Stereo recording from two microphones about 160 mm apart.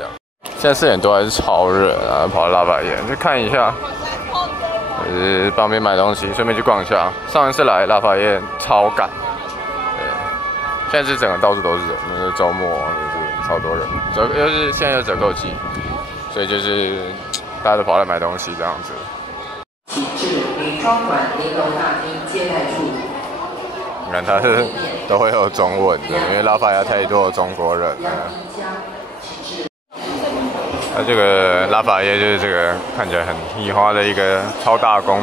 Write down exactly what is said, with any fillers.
现在四点多还是超热，然后跑到拉法叶去看一下，就是旁边买东西，顺便去逛一下。上一次来拉法叶超赶，对，现在是整个到处都是人，那个周末就是超多人，折又是现在有折扣季，所以就是大家都跑来买东西这样子。启至民庄馆零楼大厅接待处。你看它是都会有中文的，因为拉法叶太多中国人了。 那这个拉法叶就是这个看起来很移花的一个超大公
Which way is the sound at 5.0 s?
20° left (ahead or behind).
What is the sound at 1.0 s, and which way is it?
Speech, 30° left (ahead or behind).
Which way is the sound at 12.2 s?
25° left (ahead or behind).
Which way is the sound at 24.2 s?
10° right (ahead or behind).